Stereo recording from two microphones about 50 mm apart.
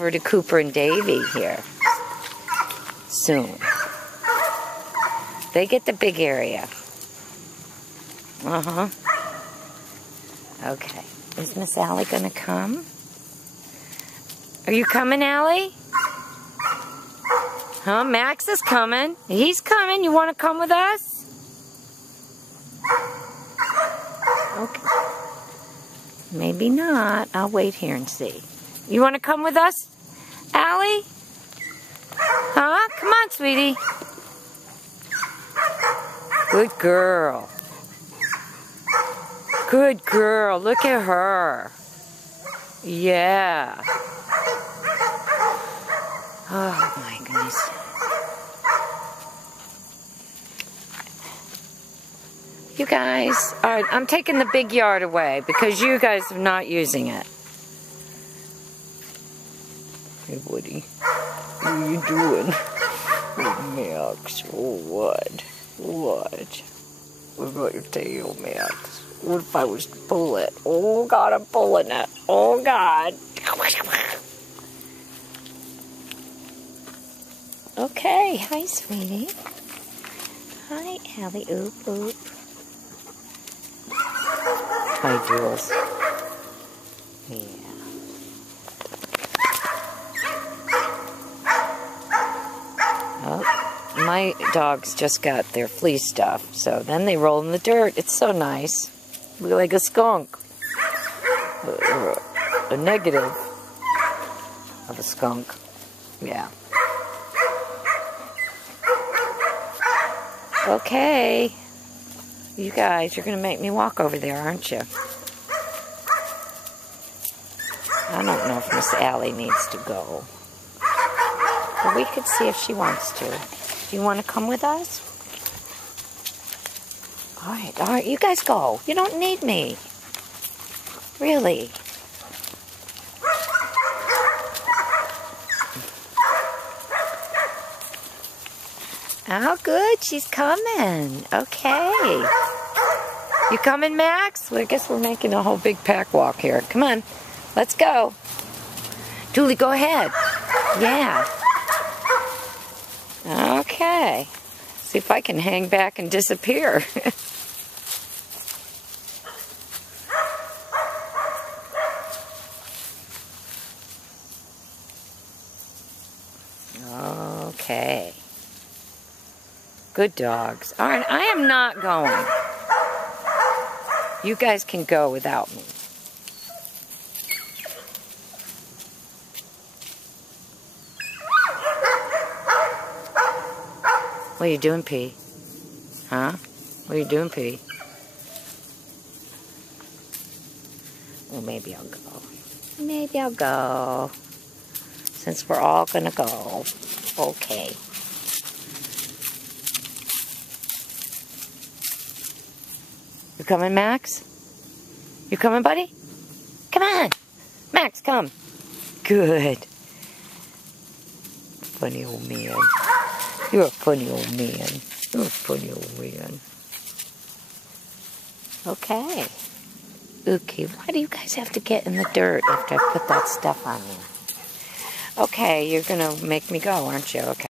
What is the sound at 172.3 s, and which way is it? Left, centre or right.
Dog, left.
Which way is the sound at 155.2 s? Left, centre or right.
Centre.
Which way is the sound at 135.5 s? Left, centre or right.
Left.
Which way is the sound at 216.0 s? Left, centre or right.
Left.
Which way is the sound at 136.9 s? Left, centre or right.
Left.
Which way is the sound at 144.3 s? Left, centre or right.
Centre.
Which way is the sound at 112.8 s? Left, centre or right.
Left.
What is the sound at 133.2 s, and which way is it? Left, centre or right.
Dog, left.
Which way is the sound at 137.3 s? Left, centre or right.
Left.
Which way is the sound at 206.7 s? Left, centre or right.
Centre.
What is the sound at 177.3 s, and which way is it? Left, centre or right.
Rodents, right.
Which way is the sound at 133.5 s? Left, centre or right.
Left.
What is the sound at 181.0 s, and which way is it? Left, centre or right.
Dog, right.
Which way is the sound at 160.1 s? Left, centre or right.
Left.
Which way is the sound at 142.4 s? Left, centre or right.
Right.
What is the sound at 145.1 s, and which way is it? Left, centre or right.
Speech, left.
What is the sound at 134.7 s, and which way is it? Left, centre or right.
Dog, left.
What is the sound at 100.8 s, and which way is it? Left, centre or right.
Dog, right.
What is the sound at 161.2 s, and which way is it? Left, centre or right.
Dog, left.